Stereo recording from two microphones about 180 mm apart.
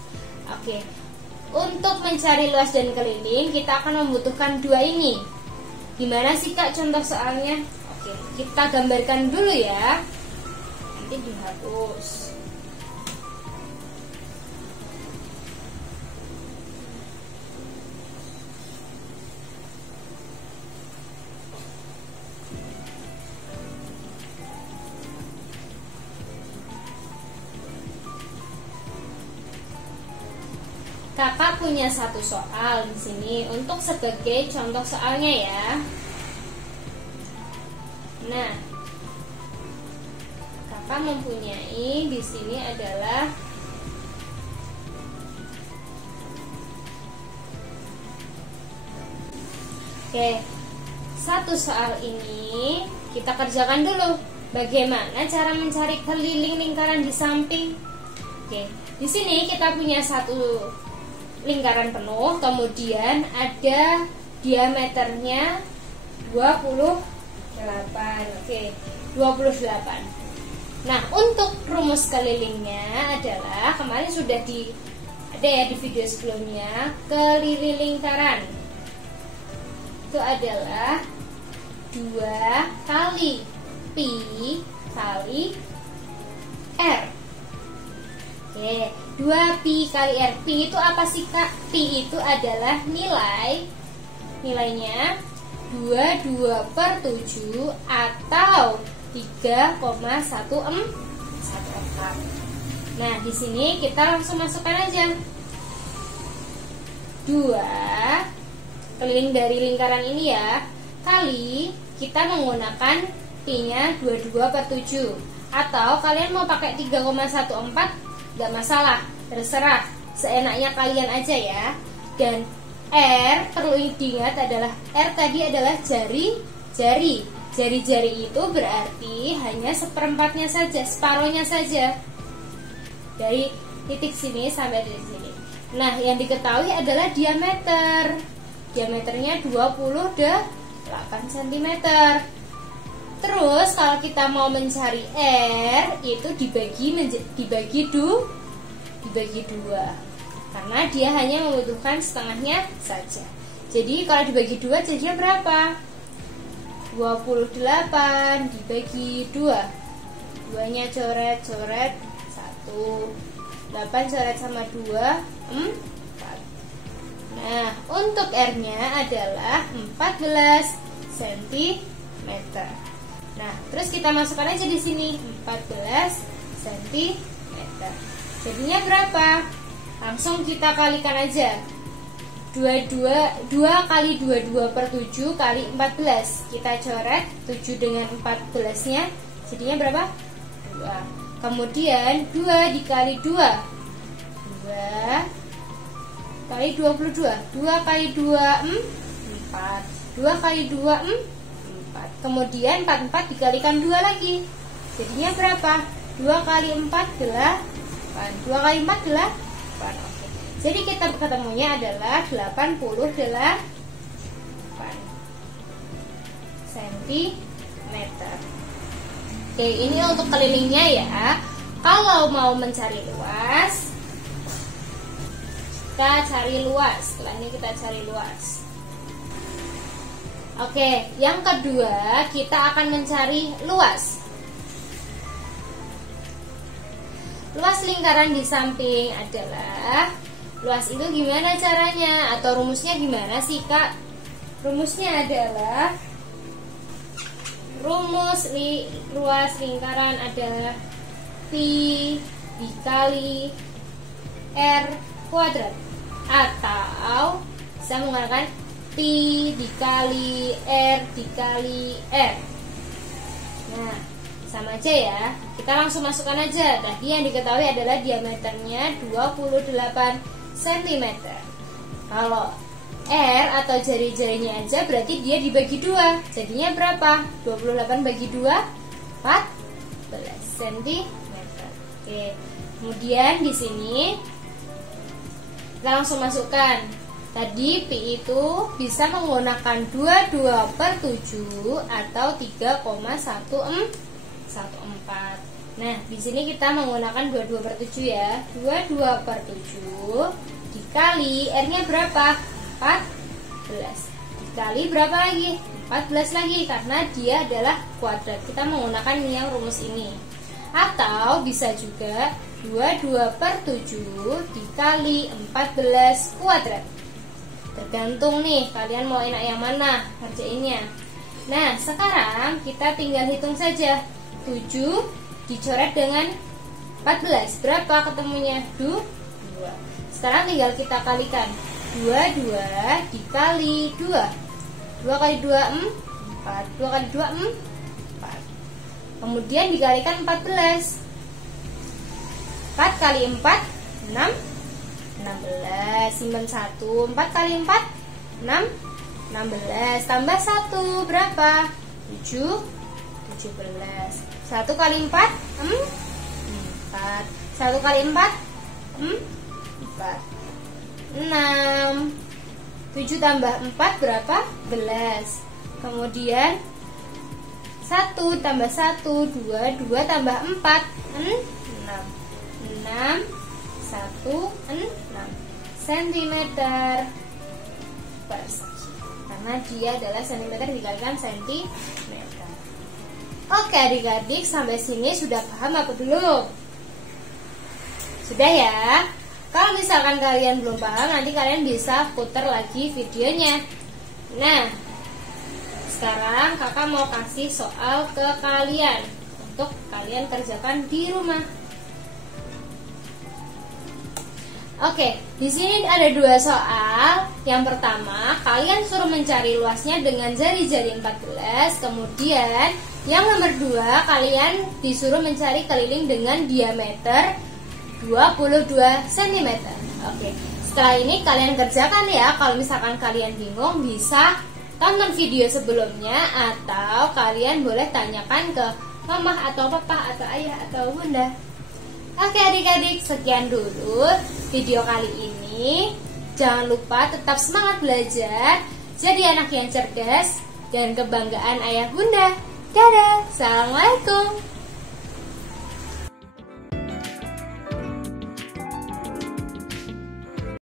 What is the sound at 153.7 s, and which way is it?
A woman's voice, 20° right (ahead or behind).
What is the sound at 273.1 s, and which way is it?
A woman's voice, 20° right (ahead or behind).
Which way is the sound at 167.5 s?
25° right (ahead or behind).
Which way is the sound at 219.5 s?
20° right (ahead or behind).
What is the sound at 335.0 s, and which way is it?
A woman's voice, 15° right (ahead or behind).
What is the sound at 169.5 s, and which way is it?
A woman's voice, 20° right (ahead or behind).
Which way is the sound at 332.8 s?
15° right (ahead or behind).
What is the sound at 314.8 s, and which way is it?
A woman's voice, 20° right (ahead or behind).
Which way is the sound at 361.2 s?
15° right (ahead or behind).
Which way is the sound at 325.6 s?
20° right (ahead or behind).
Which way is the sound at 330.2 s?
20° right (ahead or behind).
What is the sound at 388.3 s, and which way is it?
A woman's voice, 15° right (ahead or behind).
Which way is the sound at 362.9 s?
15° right (ahead or behind).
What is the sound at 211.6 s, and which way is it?
A woman's voice, 20° right (ahead or behind).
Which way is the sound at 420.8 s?
25° right (ahead or behind).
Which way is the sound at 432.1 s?
25° right (ahead or behind).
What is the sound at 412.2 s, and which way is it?
A woman's voice, 20° right (ahead or behind).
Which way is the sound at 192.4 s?
20° right (ahead or behind).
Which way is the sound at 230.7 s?
25° right (ahead or behind).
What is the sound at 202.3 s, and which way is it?
A woman's voice, 20° right (ahead or behind).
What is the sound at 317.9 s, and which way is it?
A woman's voice, 20° right (ahead or behind).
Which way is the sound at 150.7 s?
25° right (ahead or behind).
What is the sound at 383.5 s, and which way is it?
A woman's voice, 20° right (ahead or behind).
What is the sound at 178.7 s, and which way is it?
A woman's voice, 20° right (ahead or behind).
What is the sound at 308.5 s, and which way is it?
A woman's voice, 20° right (ahead or behind).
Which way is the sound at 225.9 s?
30° right (ahead or behind).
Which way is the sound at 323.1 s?
20° right (ahead or behind).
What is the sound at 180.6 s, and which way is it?
A woman's voice, 20° right (ahead or behind).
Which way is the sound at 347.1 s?
15° right (ahead or behind).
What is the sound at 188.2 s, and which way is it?
A woman's voice, 20° right (ahead or behind).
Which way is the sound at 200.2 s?
20° right (ahead or behind).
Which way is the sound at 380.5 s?
20° right (ahead or behind).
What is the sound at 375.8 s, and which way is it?
A woman's voice, 15° right (ahead or behind).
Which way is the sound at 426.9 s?
20° right (ahead or behind).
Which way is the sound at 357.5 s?
15° right (ahead or behind).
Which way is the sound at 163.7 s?
20° right (ahead or behind).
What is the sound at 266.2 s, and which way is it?
A woman's voice, 25° right (ahead or behind).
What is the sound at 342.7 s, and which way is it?
A woman's voice, 15° right (ahead or behind).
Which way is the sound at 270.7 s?
20° right (ahead or behind).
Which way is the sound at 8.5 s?
25° right (ahead or behind).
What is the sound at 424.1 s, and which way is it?
A woman's voice, 25° right (ahead or behind).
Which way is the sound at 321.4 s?
20° right (ahead or behind).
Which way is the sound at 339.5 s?
20° right (ahead or behind).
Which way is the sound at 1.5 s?
25° right (ahead or behind).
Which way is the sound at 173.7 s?
25° right (ahead or behind).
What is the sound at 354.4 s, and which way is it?
A child's voice, 15° right (ahead or behind).